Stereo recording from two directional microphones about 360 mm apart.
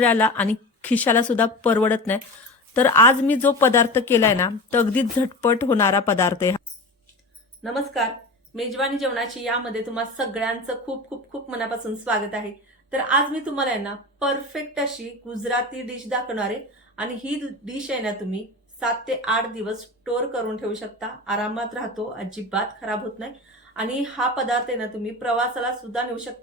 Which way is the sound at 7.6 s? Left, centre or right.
Centre.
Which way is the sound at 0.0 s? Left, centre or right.
Centre.